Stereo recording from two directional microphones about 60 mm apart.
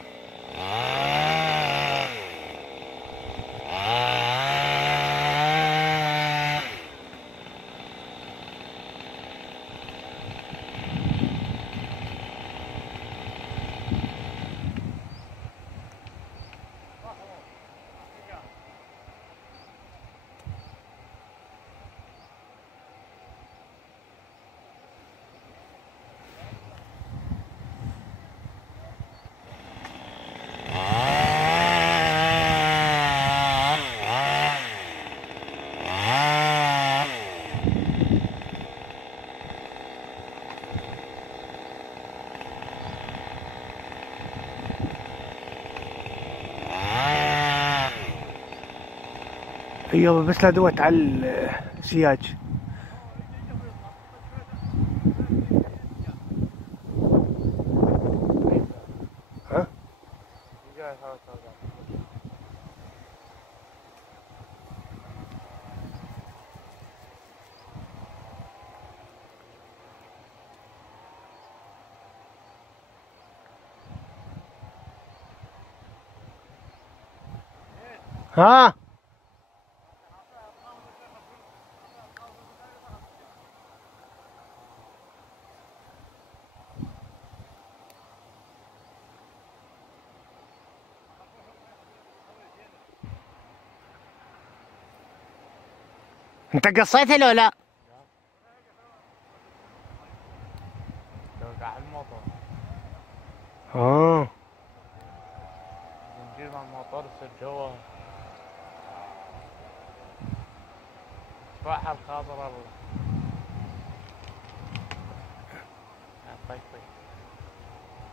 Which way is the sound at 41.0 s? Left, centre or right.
Centre.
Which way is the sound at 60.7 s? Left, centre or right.
Right.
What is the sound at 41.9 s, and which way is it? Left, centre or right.
Chainsaw, centre.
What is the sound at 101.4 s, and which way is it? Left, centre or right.
Boat, centre.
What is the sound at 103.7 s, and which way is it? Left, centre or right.
Speech, centre.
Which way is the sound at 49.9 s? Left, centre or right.
Right.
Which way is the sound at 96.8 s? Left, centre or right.
Centre.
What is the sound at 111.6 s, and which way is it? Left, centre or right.
Speech, centre.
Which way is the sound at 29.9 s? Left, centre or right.
Centre.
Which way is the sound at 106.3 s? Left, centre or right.
Centre.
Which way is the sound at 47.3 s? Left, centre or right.
Centre.